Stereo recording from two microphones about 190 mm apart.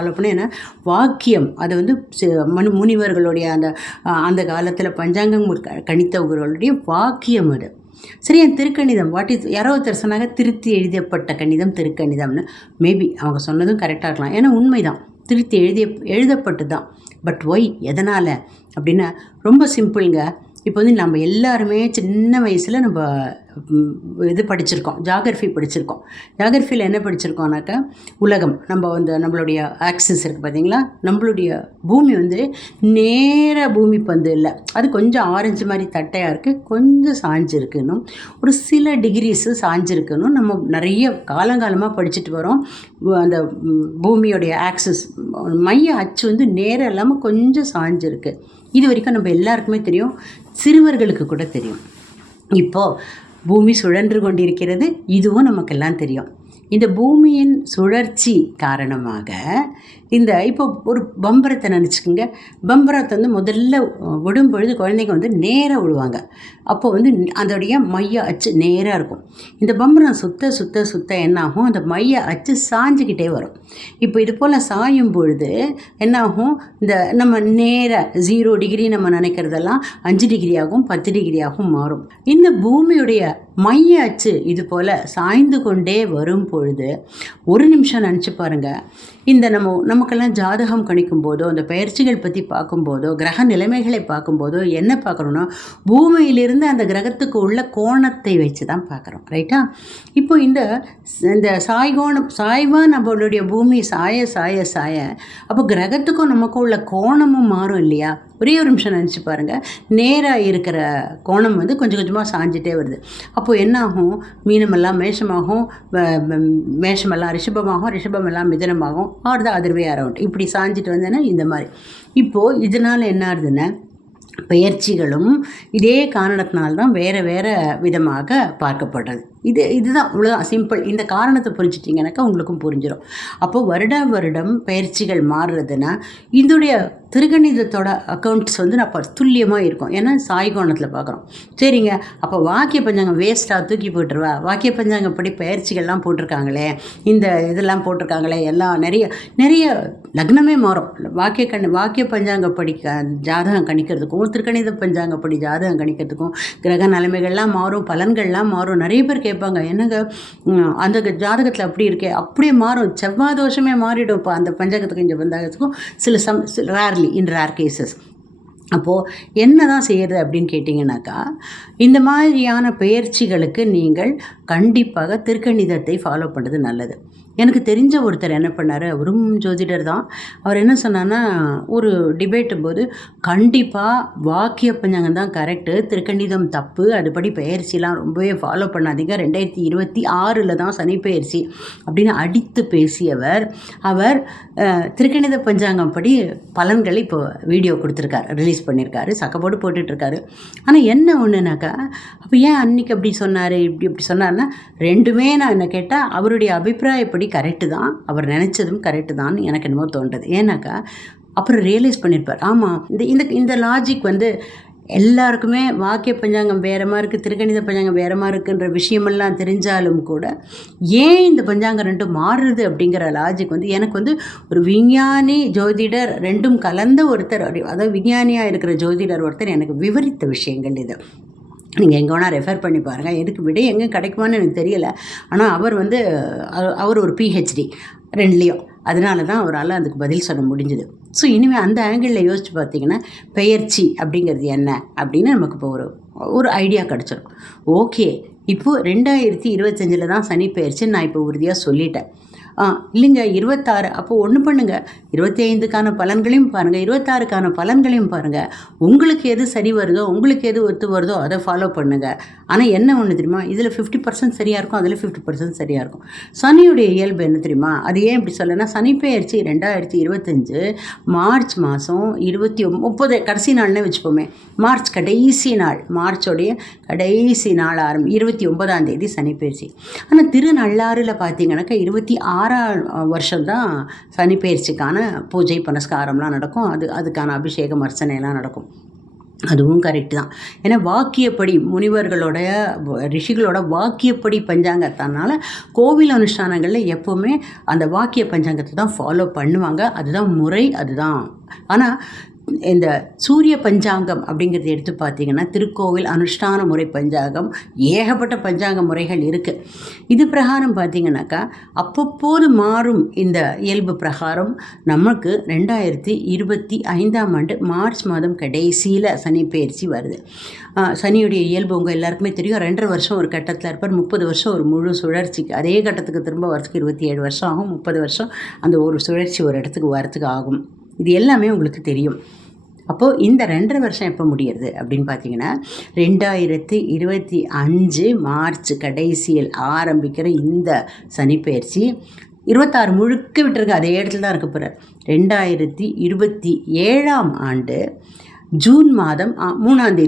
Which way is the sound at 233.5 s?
Centre (ahead or behind).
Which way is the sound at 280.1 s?
Centre (ahead or behind).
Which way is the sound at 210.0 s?
5° left (ahead or behind).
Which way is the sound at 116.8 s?
Centre (ahead or behind).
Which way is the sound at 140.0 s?
5° left (ahead or behind).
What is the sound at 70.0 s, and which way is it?
Speech, 5° left (ahead or behind).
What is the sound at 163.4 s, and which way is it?
Speech, centre (ahead or behind).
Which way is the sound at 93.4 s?
Centre (ahead or behind).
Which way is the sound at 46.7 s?
Centre (ahead or behind).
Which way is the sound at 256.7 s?
Centre (ahead or behind).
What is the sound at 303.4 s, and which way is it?
A woman's voice, centre (ahead or behind).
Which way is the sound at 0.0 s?
Centre (ahead or behind).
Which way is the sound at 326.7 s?
Centre (ahead or behind).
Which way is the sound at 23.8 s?
Centre (ahead or behind).